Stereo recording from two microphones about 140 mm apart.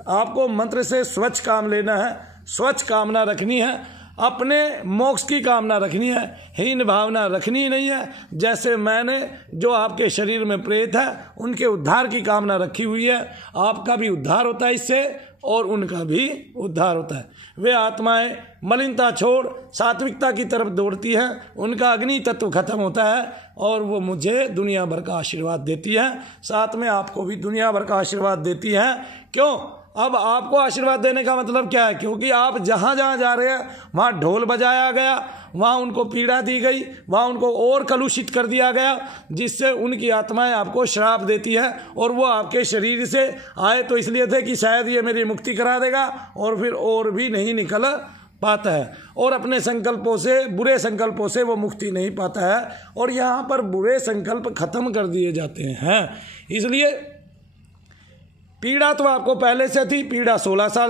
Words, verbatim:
आपको मंत्र से स्वच्छ काम लेना है, स्वच्छ कामना रखनी है, अपने मोक्ष की कामना रखनी है, हीन भावना रखनी नहीं है। जैसे मैंने जो आपके शरीर में प्रेत है उनके उद्धार की कामना रखी हुई है, आपका भी उद्धार होता है इससे और उनका भी उद्धार होता है। वे आत्माएं मलिनता छोड़ सात्विकता की तरफ दौड़ती हैं, उनका अग्नि तत्व खत्म होता है और वो मुझे दुनिया भर का आशीर्वाद देती है, साथ में आपको भी दुनिया भर का आशीर्वाद देती है। क्यों? अब आपको आशीर्वाद देने का मतलब क्या है? क्योंकि आप जहाँ जहाँ जा रहे हैं वहाँ ढोल बजाया गया, वहाँ उनको पीड़ा दी गई, वहाँ उनको और कलुषित कर दिया गया, जिससे उनकी आत्माएं आपको श्राप देती है। और वो आपके शरीर से आए तो इसलिए थे कि शायद ये मेरी मुक्ति करा देगा, और फिर और भी नहीं निकल पाता है, और अपने संकल्पों से, बुरे संकल्पों से वो मुक्ति नहीं पाता है, और यहाँ पर बुरे संकल्प खत्म कर दिए जाते हैं। इसलिए पीड़ा तो आपको पहले से थी, पीड़ा सोलह साल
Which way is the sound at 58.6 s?
30° right (ahead or behind).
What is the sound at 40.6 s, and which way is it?
A man's voice, 30° right (ahead or behind).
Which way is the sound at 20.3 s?
30° right (ahead or behind).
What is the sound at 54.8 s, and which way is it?
A man's voice, 35° right (ahead or behind).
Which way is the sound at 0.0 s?
25° right (ahead or behind).